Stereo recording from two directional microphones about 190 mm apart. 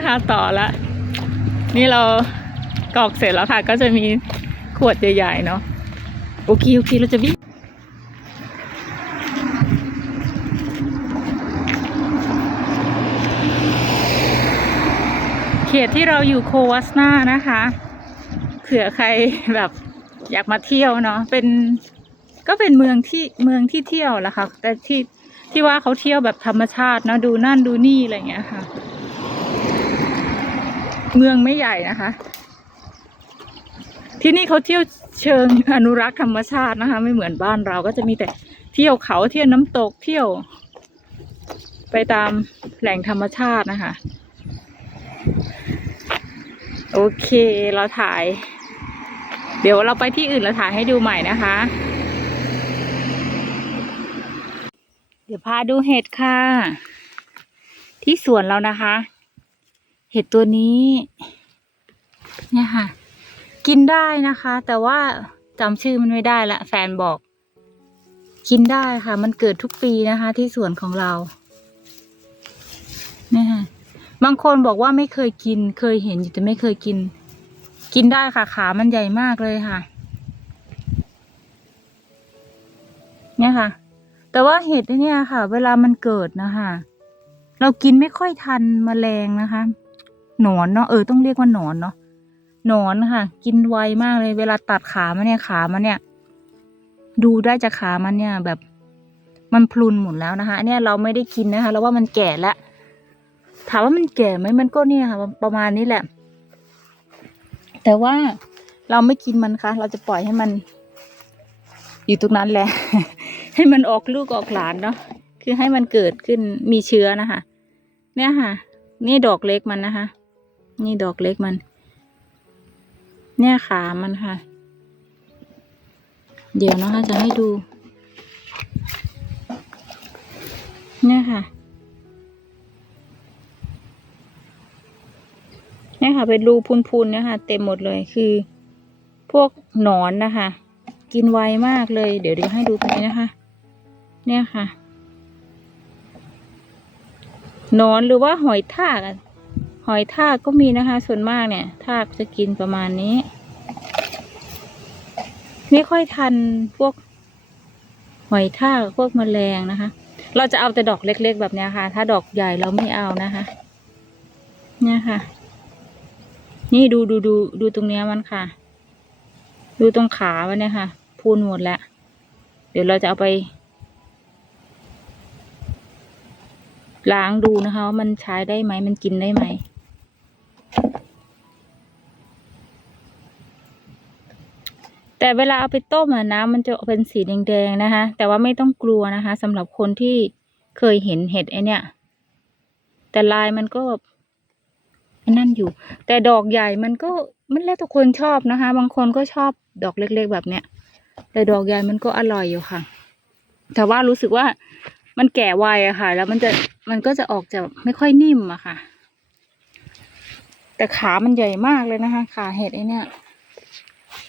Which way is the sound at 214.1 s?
Centre (ahead or behind).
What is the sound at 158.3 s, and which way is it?
Speech, 10° left (ahead or behind).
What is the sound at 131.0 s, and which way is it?
Speech, 15° left (ahead or behind).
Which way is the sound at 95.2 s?
15° left (ahead or behind).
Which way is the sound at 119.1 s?
15° left (ahead or behind).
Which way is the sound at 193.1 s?
10° left (ahead or behind).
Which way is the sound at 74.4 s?
15° left (ahead or behind).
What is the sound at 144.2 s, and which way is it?
Speech, 10° left (ahead or behind).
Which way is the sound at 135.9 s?
15° left (ahead or behind).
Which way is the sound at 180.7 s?
5° right (ahead or behind).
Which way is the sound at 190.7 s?
10° left (ahead or behind).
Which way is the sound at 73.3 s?
20° left (ahead or behind).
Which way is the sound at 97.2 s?
15° left (ahead or behind).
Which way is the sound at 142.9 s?
15° left (ahead or behind).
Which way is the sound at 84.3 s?
15° left (ahead or behind).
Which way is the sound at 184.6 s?
10° left (ahead or behind).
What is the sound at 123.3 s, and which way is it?
Speech, 15° left (ahead or behind).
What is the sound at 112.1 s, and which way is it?
Speech, 15° left (ahead or behind).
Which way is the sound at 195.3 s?
10° left (ahead or behind).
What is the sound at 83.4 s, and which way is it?
Music, 15° left (ahead or behind).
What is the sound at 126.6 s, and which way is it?
Speech, 20° left (ahead or behind).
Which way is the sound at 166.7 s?
10° left (ahead or behind).